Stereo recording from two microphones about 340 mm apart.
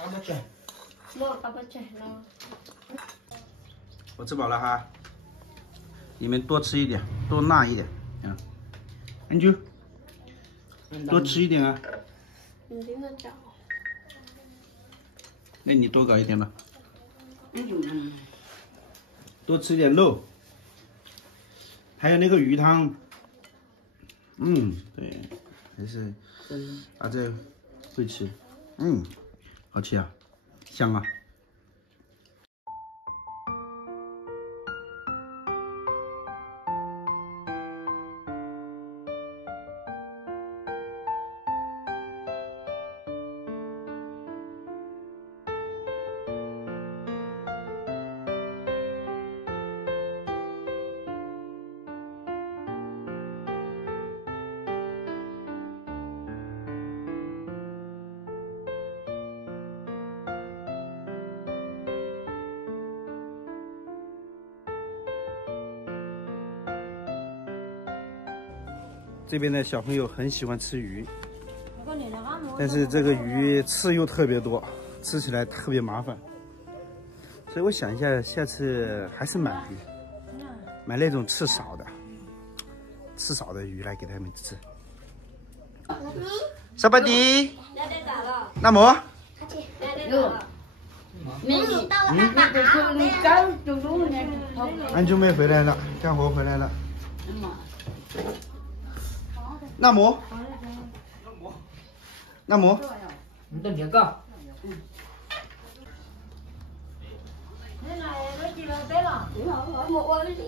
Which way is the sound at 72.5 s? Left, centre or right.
Centre.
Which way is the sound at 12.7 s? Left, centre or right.
Centre.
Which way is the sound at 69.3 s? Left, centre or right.
Centre.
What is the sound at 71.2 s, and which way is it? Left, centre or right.
Music, centre.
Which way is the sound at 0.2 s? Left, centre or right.
Centre.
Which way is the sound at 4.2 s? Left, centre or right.
Centre.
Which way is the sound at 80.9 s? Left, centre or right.
Centre.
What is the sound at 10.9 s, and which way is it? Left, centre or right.
Speech, centre.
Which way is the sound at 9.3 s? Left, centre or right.
Centre.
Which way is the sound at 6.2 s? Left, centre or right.
Centre.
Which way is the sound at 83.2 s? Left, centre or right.
Centre.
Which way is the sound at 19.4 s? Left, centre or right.
Centre.